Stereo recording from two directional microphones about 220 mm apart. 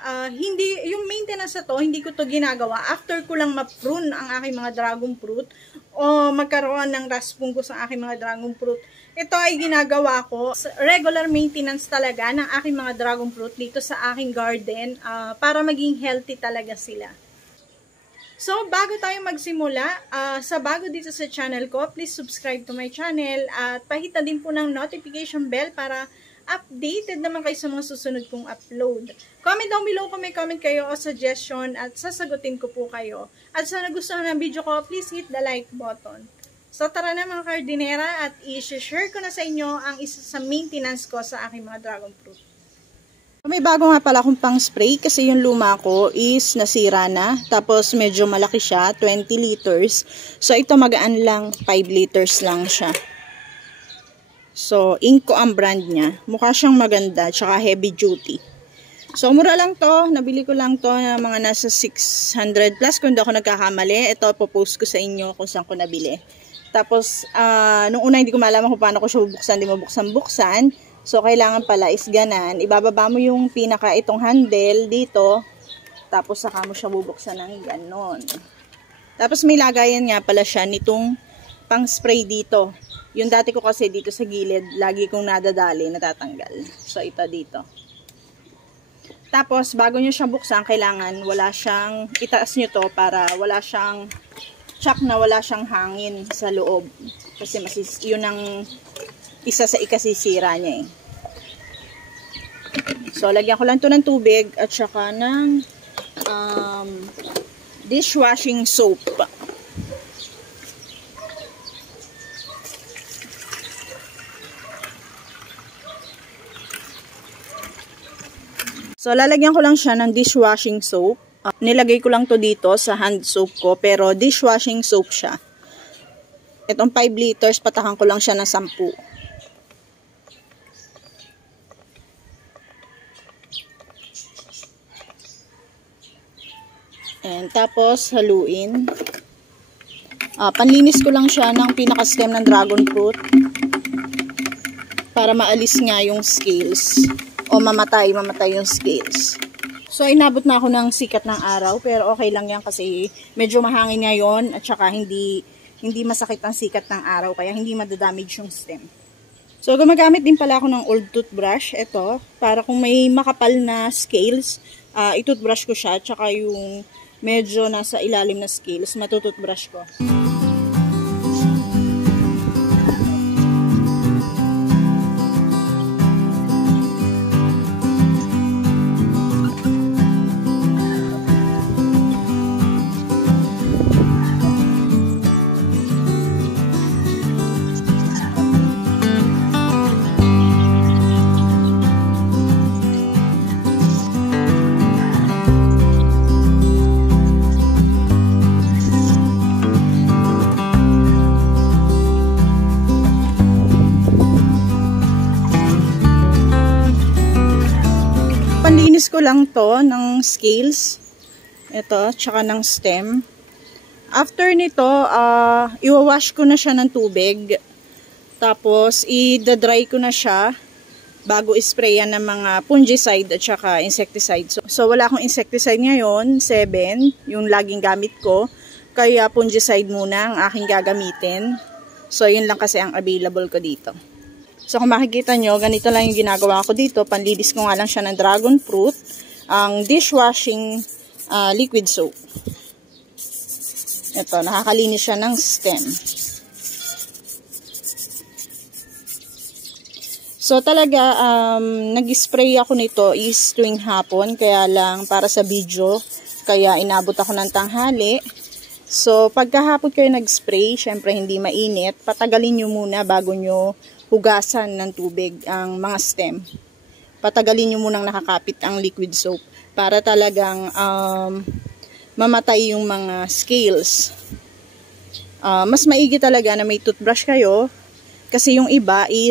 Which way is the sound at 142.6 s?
5° left (ahead or behind).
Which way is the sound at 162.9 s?
35° left (ahead or behind).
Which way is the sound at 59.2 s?
45° right (ahead or behind).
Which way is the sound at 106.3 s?
50° right (ahead or behind).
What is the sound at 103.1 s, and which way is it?
Speech, 40° right (ahead or behind).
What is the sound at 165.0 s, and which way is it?
Speech, 35° left (ahead or behind).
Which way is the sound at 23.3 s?
5° left (ahead or behind).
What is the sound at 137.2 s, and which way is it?
Dishes, 35° right (ahead or behind).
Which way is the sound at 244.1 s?
15° right (ahead or behind).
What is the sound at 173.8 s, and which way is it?
Music, centre (ahead or behind).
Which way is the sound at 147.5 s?
15° right (ahead or behind).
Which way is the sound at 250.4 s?
25° right (ahead or behind).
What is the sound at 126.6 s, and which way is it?
Speech, 20° right (ahead or behind).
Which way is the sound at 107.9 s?
45° right (ahead or behind).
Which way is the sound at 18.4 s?
5° left (ahead or behind).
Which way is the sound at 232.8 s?
20° right (ahead or behind).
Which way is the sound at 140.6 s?
20° right (ahead or behind).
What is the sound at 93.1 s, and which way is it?
Speech, 40° right (ahead or behind).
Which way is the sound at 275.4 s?
20° right (ahead or behind).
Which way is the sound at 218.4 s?
35° right (ahead or behind).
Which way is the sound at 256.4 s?
15° right (ahead or behind).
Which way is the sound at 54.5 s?
30° right (ahead or behind).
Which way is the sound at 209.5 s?
15° right (ahead or behind).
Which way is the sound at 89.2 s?
40° right (ahead or behind).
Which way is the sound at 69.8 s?
35° right (ahead or behind).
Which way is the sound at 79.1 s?
45° right (ahead or behind).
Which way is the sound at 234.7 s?
5° right (ahead or behind).